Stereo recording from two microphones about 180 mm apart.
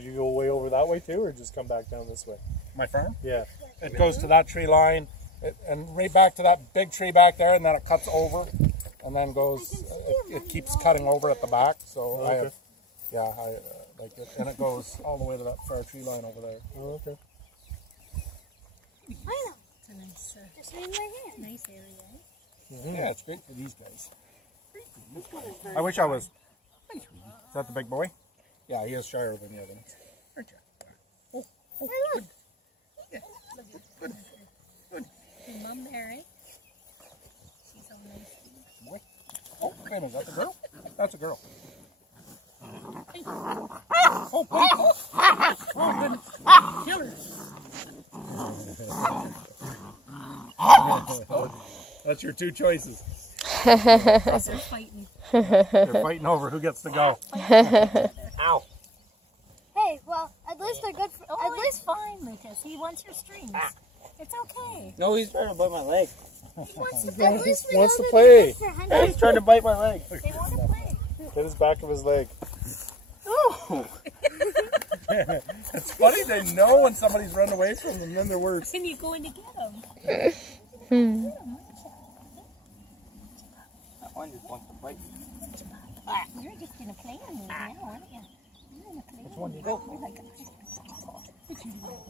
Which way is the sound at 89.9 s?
10° right (ahead or behind).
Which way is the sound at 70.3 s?
45° left (ahead or behind).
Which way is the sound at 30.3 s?
65° left (ahead or behind).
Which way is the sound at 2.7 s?
70° left (ahead or behind).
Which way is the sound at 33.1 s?
65° left (ahead or behind).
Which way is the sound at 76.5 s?
65° left (ahead or behind).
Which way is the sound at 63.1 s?
30° right (ahead or behind).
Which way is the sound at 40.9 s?
40° left (ahead or behind).